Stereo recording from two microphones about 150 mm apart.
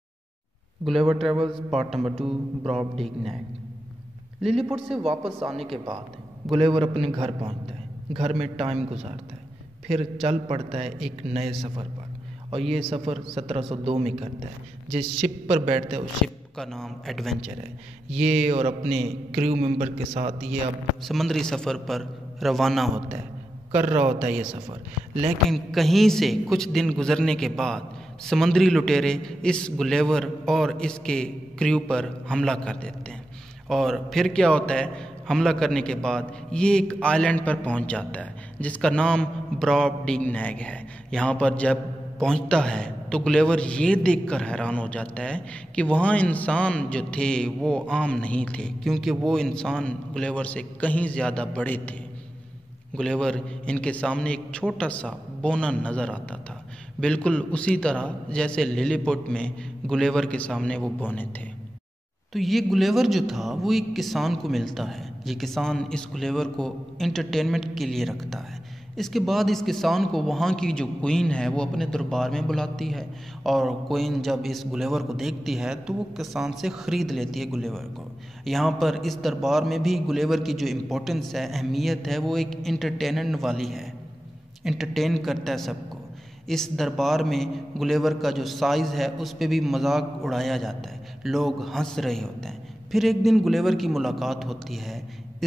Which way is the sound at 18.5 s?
45° right (ahead or behind).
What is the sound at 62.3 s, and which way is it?
A man's voice, centre (ahead or behind).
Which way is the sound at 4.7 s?
40° right (ahead or behind).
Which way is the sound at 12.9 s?
40° right (ahead or behind).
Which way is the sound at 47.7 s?
5° left (ahead or behind).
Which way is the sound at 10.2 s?
45° right (ahead or behind).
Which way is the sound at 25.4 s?
Centre (ahead or behind).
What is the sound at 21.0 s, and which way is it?
A man's voice, centre (ahead or behind).